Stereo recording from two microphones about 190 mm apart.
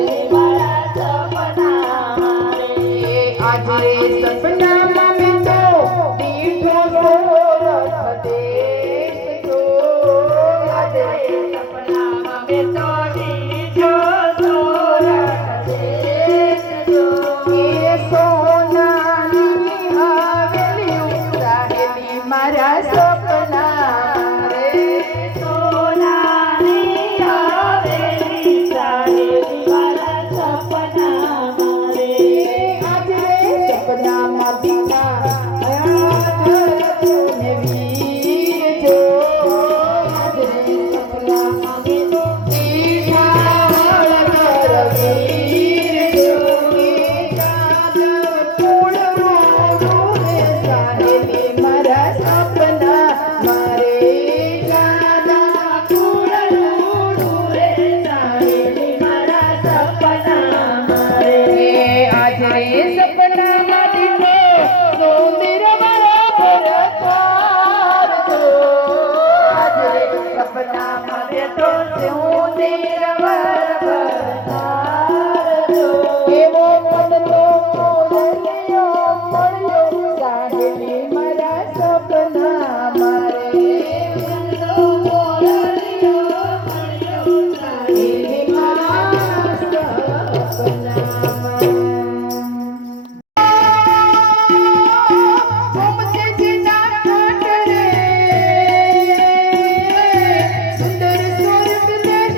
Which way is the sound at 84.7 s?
25° left (ahead or behind).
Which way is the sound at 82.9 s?
20° left (ahead or behind).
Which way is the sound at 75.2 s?
10° left (ahead or behind).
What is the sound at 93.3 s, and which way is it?
Music, 50° right (ahead or behind).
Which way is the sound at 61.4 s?
55° left (ahead or behind).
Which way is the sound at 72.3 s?
5° left (ahead or behind).